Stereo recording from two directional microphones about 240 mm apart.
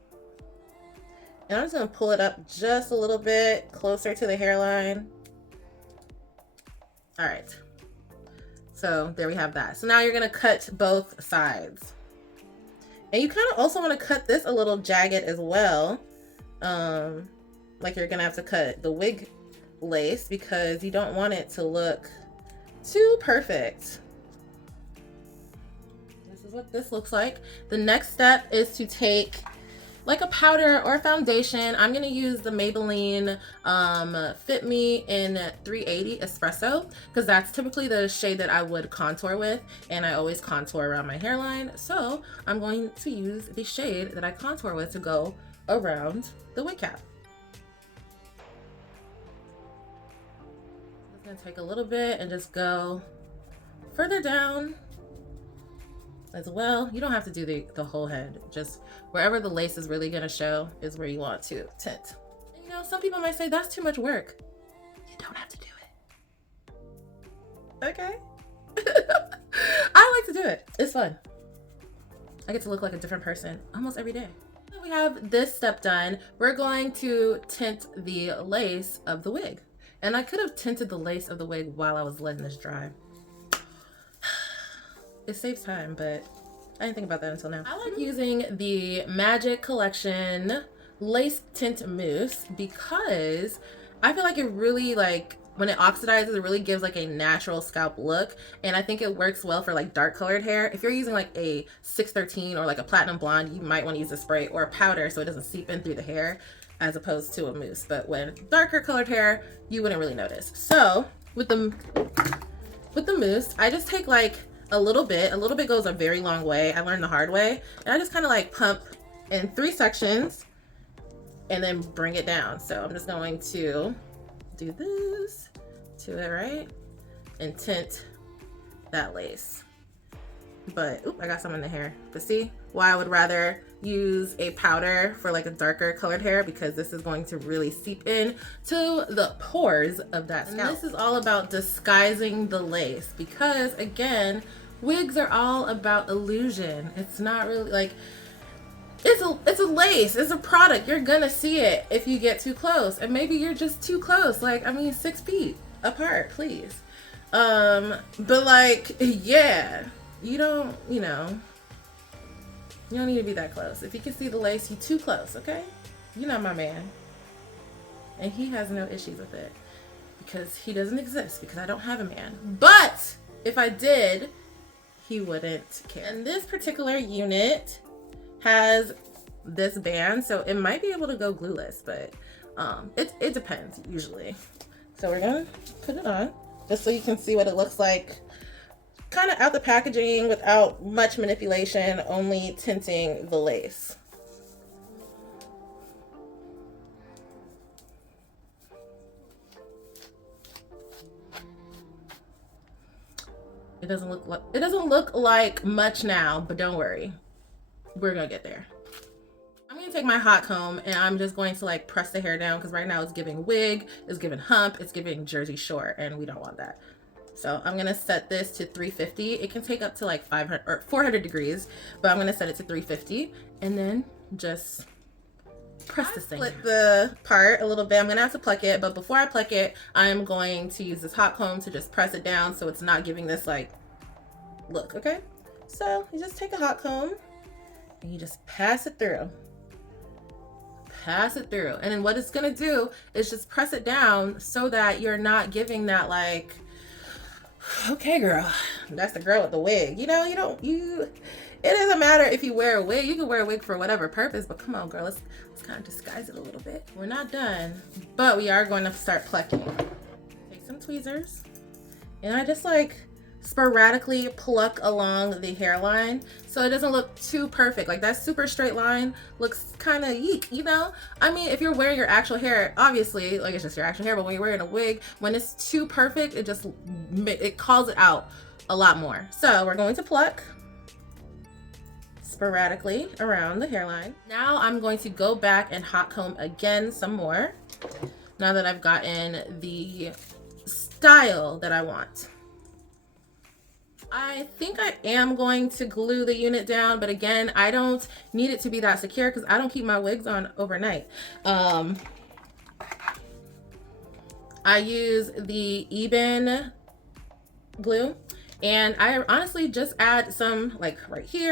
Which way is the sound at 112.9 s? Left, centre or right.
Centre.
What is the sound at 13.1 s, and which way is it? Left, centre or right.
A woman's voice, centre.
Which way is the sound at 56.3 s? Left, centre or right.
Centre.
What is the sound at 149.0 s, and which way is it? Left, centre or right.
A woman's voice, centre.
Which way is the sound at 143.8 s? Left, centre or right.
Centre.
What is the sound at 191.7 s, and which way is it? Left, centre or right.
A woman's voice, centre.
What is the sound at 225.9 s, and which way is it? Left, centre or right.
Speech, centre.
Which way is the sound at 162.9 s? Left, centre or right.
Centre.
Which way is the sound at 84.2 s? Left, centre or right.
Left.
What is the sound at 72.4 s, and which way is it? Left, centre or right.
A woman's voice, centre.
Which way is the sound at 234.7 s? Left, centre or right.
Centre.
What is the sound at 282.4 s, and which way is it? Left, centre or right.
Speech, centre.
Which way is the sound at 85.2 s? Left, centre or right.
Centre.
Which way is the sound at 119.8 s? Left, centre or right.
Centre.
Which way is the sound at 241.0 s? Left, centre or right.
Centre.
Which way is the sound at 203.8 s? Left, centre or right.
Centre.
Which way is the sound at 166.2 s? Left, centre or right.
Centre.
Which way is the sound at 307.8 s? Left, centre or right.
Left.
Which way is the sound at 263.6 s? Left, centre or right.
Centre.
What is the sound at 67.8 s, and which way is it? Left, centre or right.
Speech, centre.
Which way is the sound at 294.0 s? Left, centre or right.
Centre.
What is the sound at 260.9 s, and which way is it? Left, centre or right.
A woman's voice, centre.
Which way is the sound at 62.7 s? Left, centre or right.
Centre.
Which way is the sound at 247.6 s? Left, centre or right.
Left.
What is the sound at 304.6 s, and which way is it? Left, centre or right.
A woman's voice, centre.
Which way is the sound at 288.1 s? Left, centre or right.
Centre.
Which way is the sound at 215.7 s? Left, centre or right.
Centre.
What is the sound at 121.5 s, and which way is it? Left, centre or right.
Speech, centre.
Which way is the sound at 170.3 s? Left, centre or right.
Centre.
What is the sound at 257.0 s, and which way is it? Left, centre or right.
A woman's voice, centre.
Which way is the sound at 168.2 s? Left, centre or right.
Centre.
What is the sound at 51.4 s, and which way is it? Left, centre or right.
Speech, centre.